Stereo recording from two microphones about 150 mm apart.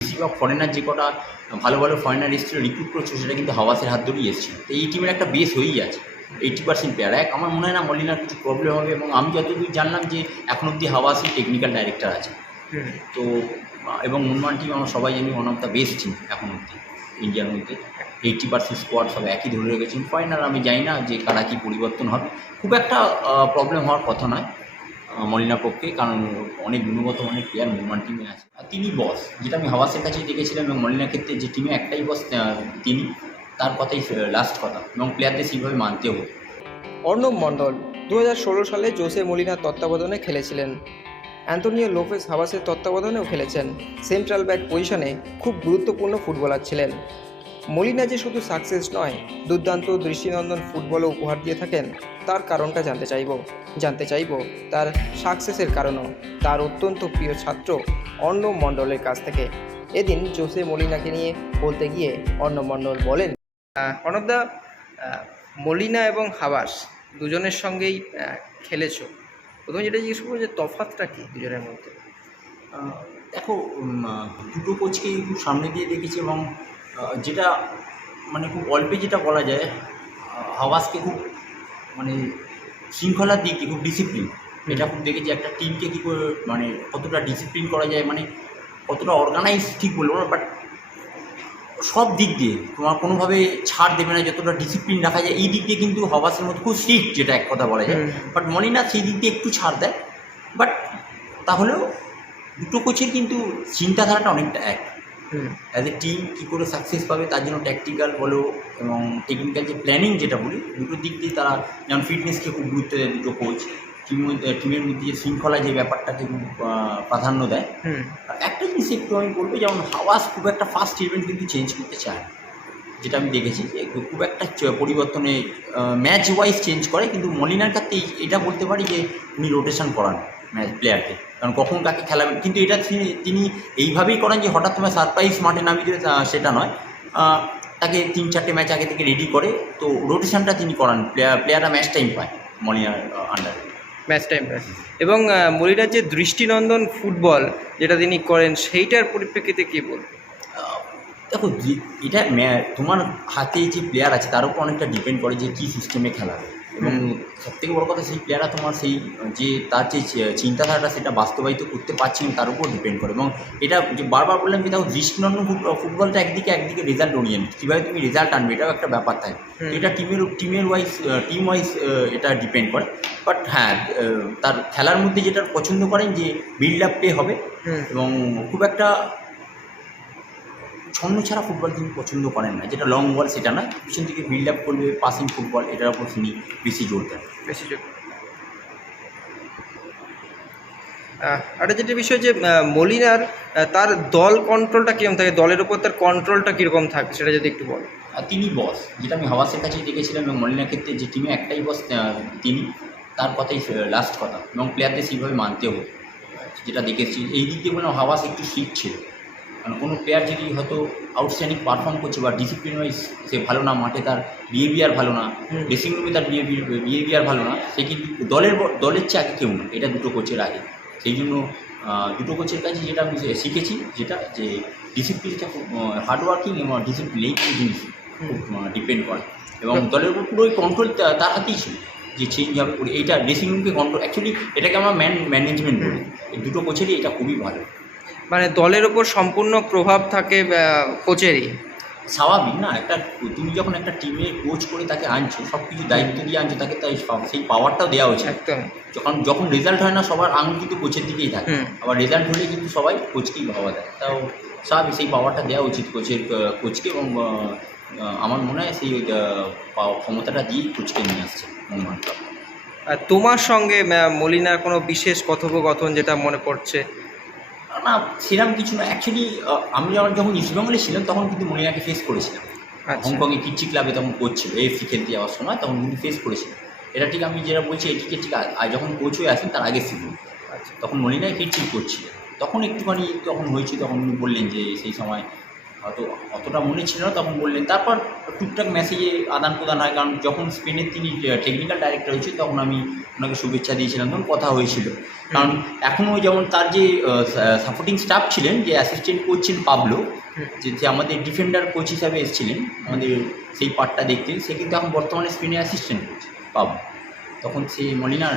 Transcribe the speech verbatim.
বেশিরভাগ ফরেনার যে কটা ভালো ভালো ফরেনার এসেছিলো রিক্রুট করছিল সেটা কিন্তু হাওয়াসের হাত ধরেই এসেছিল। তো এই টিমের একটা বেস হয়েই আছে এইটি পার্সেন্ট প্লেয়ার। এক আমার মনে হয় না মলিনার কিছু প্রবলেম হবে, এবং আমি যতদূর জানলাম যে এখন অবধি হাওয়াসের টেকনিক্যাল ডাইরেক্টর আছে। তো এবং মুনমান টিম আমরা সবাই জানি one of the best team এখন অবধি ইন্ডিয়ার মধ্যে। এইটটি পার্সেন্ট স্কোয়াড সব একই ধরে রেখেছেন। ফাইনাল আমি জানি না যে কারা কী পরিবর্তন হবে, খুব একটা প্রবলেম হওয়ার কথা নয় মলিনার পক্ষে, কারণ অনেক গুণগত অনেক প্লেয়ার মুনমান টিমে আছে। আর তিনি বস, যেটা আমি হাওয়াসের কাছেই দেখেছিলাম, এবং মলিনার ক্ষেত্রে যে টিমে একটাই বস তিনি, তার কথাই লাস্ট কথা, এবং প্লেয়ারদের সেইভাবে মানতে হবে। অর্ণব মণ্ডল দু হাজার ষোলো সালে জোসে মলিনার তত্ত্বাবধানে খেলেছিলেন। অ্যান্তোনিও লোপেস হাওয়াসের তত্ত্বাবধানেও খেলেছেন। সেন্ট্রাল ব্যাক পজিশনে খুব গুরুত্বপূর্ণ ফুটবলার ছিলেন। মলিনা যে শুধু সাকসেস নয়, দুর্দান্ত দৃষ্টিনন্দন ফুটবলও উপহার দিয়ে থাকেন, তার কারণটা জানতে চাইব জানতে চাইব তার সাকসেসের কারণও তার অত্যন্ত প্রিয় ছাত্র অর্ণব মণ্ডলের কাছ থেকে। এদিন জোসে মলিনাকে নিয়ে বলতে গিয়ে অর্ণব মণ্ডল বলেন, অর্ণবদা, মলিনা এবং হাওয়াস দুজনের সঙ্গেই খেলেছো, প্রথমে যেটা জিজ্ঞেস করবো যে তফাৎটা কী দুজনের মধ্যে? দেখো, দুটো কোচকেই খুব সামনে দিয়ে দেখেছি, এবং যেটা মানে খুব অল্পে যেটা বলা যায়, হাওয়াসকে খুব মানে শৃঙ্খলার দিক দিয়ে খুব ডিসিপ্লিন, এটা খুব দেখেছি। একটা টিমকে কী করে মানে কতটা ডিসিপ্লিন করা যায়, মানে কতটা অর্গানাইজ ঠিক বলবো না, বাট সব দিক দিয়ে তোমার কোনোভাবে ছাড় দেবে না, যতটা ডিসিপ্লিন রাখা যায় এই দিক দিয়ে কিন্তু হাওয়াসের মতো খুব স্ট্রিক্ট, যেটা এক কথা বলা যায়। বাট মলিনা সেই দিক দিয়ে একটু ছাড় দেয়, বাট তাহলেও দুটো কোচের কিন্তু চিন্তাধারাটা অনেকটা এক। অ্যাজ এ টিম কী করে সাকসেস পাবে তার জন্য ট্যাকটিক্যাল বলো এবং টেকনিক্যাল যে প্ল্যানিং যেটা বলি, দুটো দিক দিয়ে তারা যেমন ফিটনেসকে খুব গুরুত্ব দেয় দুটো কোচ, টিমের টিমের মধ্যে যে শৃঙ্খলা যে ব্যাপারটাকে খুব প্রাধান্য দেয়। একটা জিনিস একটু আমি বলবো, যেমন হাওয়াস খুব একটা ফার্স্ট ইভেন্ট কিন্তু চেঞ্জ করতে চায়, যেটা আমি দেখেছি যে খুব একটা পরিবর্তনে ম্যাচ ওয়াইজ চেঞ্জ করে, কিন্তু মলিনার ক্ষেত্রে এটা বলতে পারি যে উনি রোটেশন করান ম্যাচ প্লেয়ারকে, কারণ কখন কাকে খেলাবেন, কিন্তু এটা তিনি এইভাবেই করেন যে হঠাৎ তোমার সারপ্রাইজ মাঠে নামিয়ে দেবে সেটা নয়, তাকে তিন চারটে ম্যাচ আগে থেকে রেডি করে, তো রোটেশনটা তিনি করান, প্লেয়ার প্লেয়াররা ম্যাচ টাইম পায় মলিনার আন্ডারে, ম্যাচ টাইম পায়। এবং মলিনার যে দৃষ্টিনন্দন ফুটবল যেটা তিনি করেন, সেইটার পরিপ্রেক্ষিতে কী বলবেন? দেখো, এটা তোমার হাতে যে প্লেয়ার আছে তার উপর অনেকটা ডিপেন্ড করে যে কী সিস্টেমে খেলা, এবং সবথেকে বড় কথা সেই প্লেয়াররা তোমার সেই যে তার যে চিন্তাধারাটা সেটা বাস্তবায়িত করতে পারছে না তার উপর ডিপেন্ড করে। এবং এটা যে বারবার বললাম যে দেখো দৃষ্টিনন্দন ফুটবলটা একদিকে একদিকে রেজাল্ট ওরিয়েন্ট, কীভাবে তুমি রেজাল্ট আনবে এটাও একটা ব্যাপার থাকে। এটা টিমের টিমের ওয়াইজ টিম ওয়াইজ এটা ডিপেন্ড করে। বাট হ্যাঁ তার খেলার মধ্যে যেটা পছন্দ করেন যে বিল্ড আপ প্লে হবে এবং খুব একটা ছন্ন ছাড়া ফুটবল তিনি পছন্দ করেন না, যেটা লং বল সেটা না, পিছন থেকে বিল্ড আপ করবে পাসিং ফুটবল এটার উপর তিনি বেশি জোর দেন বেশি জোর। একটা যেটা বিষয় যে মলিনার তার দল কন্ট্রোলটা কীরকম থাকে, দলের উপর তার কন্ট্রোলটা কীরকম থাকে সেটা যদি একটু বল। তিনি বস, যেটা আমি হাওয়াসের কাছেই দেখেছিলাম এবং মলিনার ক্ষেত্রে যে টিমে একটাই বস তিনি, তার কথাই লাস্ট কথা এবং প্লেয়ারদের সেইভাবে মানতে হবে, যেটা দেখেছি এই দিক দিয়ে বললাম হাওয়াস একটু শিট ছিল। কারণ কোনো প্লেয়ার যদি হয়তো আউটস্ট্যান্ডিং পারফর্ম করছে বা ডিসিপ্লিন ওয়াইজ সে ভালো না, মাঠে তার বিহেভিয়ার ভালো না, ড্রেসিং রুমে তার বিহেভিয়ার বিহেভিয়ার ভালো না, সে কিন্তু দলের দলের চেয়ে আগে কেউ না, এটা দুটো কোচের আগে। সেই জন্য দুটো কোচের কাছে যেটা আমি শিখেছি যেটা যে ডিসিপ্লিনটা খুব হার্ডওয়ার্কিং এবং ডিসিপ্লিন এই জিনিস খুব ডিপেন্ড করে এবং দলের উপর পুরোই কন্ট্রোল তার হাতেই ছিল যে চেঞ্জ হবে করে এইটা ড্রেসিং রুমকে কন্ট্রোল, অ্যাকচুয়ালি এটাকে আমরা ম্যান ম্যানেজমেন্ট বলি, দুটো কোচেরই এটা খুবই ভালো। মানে দলের ওপর সম্পূর্ণ প্রভাব থাকে কোচেরই, স্বাভাবিক না? একটা তুমি যখন একটা টিমে কোচ করে তাকে আনছো, সব কিছু দায়িত্ব দিয়ে আনছো, তাকে তাই সেই পাওয়ারটাও দেওয়া হয়েছে। একদম যখন যখন রেজাল্ট হয় না সবার আঙুল কিন্তু কোচের দিকেই থাকে, আবার রেজাল্ট হলে কিন্তু সবাই কোচকেই ভাবা দেয়, তাও স্বাভাবিক সেই পাওয়ারটা দেওয়া উচিত কোচের কোচকে এবং আমার মনে হয় সেই ক্ষমতাটা দিয়েই কোচকে নিয়ে আসছে মোহনবাগান। আর তোমার সঙ্গে মলিনার কোনো বিশেষ কথোপকথন যেটা মনে পড়ছে? না সেরকম কিছু না, অ্যাকচুয়ালি আমি যখন যখন ইস্টবেঙ্গলে ছিলাম তখন কিন্তু মলিনাকে ফেস করেছিলাম, হংকংয়ে কিচ্ছি ক্লাবে তখন কোচ ছিল, এএফসি খেলতে যাওয়ার সময় তখন কিন্তু ফেস করেছিলাম। এটা ঠিক আমি যেটা বলছি এটিকে ঠিক যখন কোচ হয়ে আসেন তার আগে ছিল, আচ্ছা তখন মলিনায় কিচ্ছি করছিল, তখন একটুখানি তখন হয়েছে, তখন উনি বললেন যে সেই সময় হয়তো অতটা মনে ছিল না, তখন বললেন। তারপর টুকটাক মেসেজে আদান প্রদান হয়, কারণ যখন স্পেনের তিনি টেকনিক্যাল ডাইরেক্টর হয়েছে তখন আমি ওনাকে শুভেচ্ছা দিয়েছিলাম, তখন কথা হয়েছিল। কারণ এখনও যেমন তার যে সাপোর্টিং স্টাফ ছিলেন, যে অ্যাসিস্ট্যান্ট কোচ ছিলেন পাবলো, যে যে আমাদের ডিফেন্ডার কোচ হিসাবে এসেছিলেন আমাদের সেই পার্টটা দেখতে, সে কিন্তু এখন বর্তমানে স্পেনের অ্যাসিস্ট্যান্ট কোচ পাবলো, তখন সে মলিনা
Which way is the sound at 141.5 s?
35° right (ahead or behind).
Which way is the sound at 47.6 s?
Centre (ahead or behind).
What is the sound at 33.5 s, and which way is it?
Speech, 35° right (ahead or behind).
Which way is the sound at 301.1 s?
35° right (ahead or behind).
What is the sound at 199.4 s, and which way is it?
A man's voice, 35° right (ahead or behind).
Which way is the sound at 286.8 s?
35° right (ahead or behind).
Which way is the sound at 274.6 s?
35° right (ahead or behind).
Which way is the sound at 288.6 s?
40° right (ahead or behind).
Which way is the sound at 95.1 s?
35° right (ahead or behind).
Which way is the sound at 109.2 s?
35° right (ahead or behind).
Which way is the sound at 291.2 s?
35° right (ahead or behind).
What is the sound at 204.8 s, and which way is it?
A man's voice, 40° right (ahead or behind).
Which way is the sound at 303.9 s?
35° right (ahead or behind).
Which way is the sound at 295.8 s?
40° right (ahead or behind).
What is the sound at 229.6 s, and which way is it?
A man's voice, centre (ahead or behind).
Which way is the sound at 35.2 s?
35° right (ahead or behind).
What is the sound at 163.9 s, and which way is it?
A man's voice, 30° right (ahead or behind).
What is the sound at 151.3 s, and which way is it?
A man's voice, 35° right (ahead or behind).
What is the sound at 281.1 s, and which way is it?
A man's voice, 35° right (ahead or behind).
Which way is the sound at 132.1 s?
35° right (ahead or behind).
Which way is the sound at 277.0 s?
35° right (ahead or behind).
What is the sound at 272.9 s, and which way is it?
A man's voice, centre (ahead or behind).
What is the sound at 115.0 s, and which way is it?
Speech, 35° right (ahead or behind).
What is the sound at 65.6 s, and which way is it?
A man's voice, 5° right (ahead or behind).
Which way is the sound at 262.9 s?
Centre (ahead or behind).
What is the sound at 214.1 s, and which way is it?
A man's voice, 35° right (ahead or behind).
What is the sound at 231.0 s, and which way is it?
A man's voice, 35° right (ahead or behind).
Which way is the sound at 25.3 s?
Centre (ahead or behind).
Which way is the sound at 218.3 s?
40° right (ahead or behind).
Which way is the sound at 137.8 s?
35° right (ahead or behind).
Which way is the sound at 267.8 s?
35° right (ahead or behind).